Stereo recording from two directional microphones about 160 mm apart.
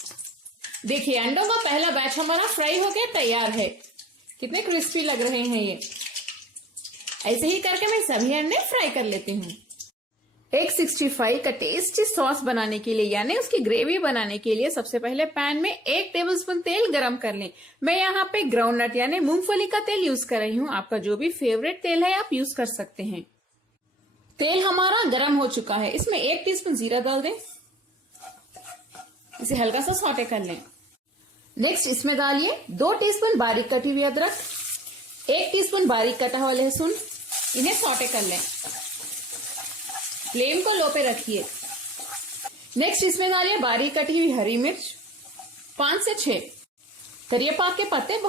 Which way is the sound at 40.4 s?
45° right (ahead or behind).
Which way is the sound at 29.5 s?
45° right (ahead or behind).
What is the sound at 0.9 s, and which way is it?
A woman's voice, 40° right (ahead or behind).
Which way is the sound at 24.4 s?
30° right (ahead or behind).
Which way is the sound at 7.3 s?
40° right (ahead or behind).